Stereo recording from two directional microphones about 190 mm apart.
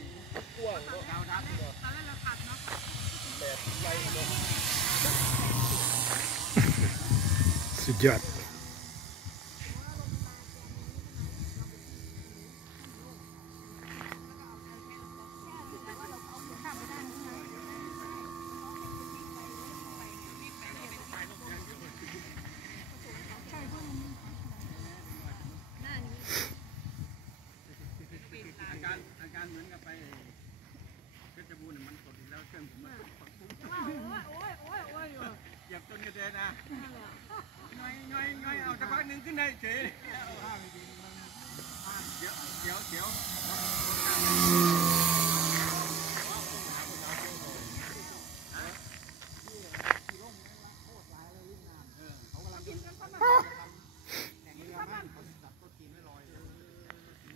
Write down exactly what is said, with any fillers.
กว้างเนาะตอนแรกตอนแรกเราขับเนาะแบบไวเนาะสุดยอดเหมือนกับไปเพชรบูรณ์มันสดแล้วเครื่องผมมันสดปุ๊บโอ้ยโอ้ยโอ้ยเหยียบจนกระเด็นนะง่อยง่อยง่อยเอาจะพักหนึ่งขึ้นได้เฉยเอาห้างจริงมันห้างเดี๋ยวเดี๋ยวเดี๋ยว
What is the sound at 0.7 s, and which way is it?
Vehicle, 30° left (ahead or behind).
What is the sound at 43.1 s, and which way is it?
Vehicle, centre (ahead or behind).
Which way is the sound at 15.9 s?
5° right (ahead or behind).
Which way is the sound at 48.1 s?
40° right (ahead or behind).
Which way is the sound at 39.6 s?
55° left (ahead or behind).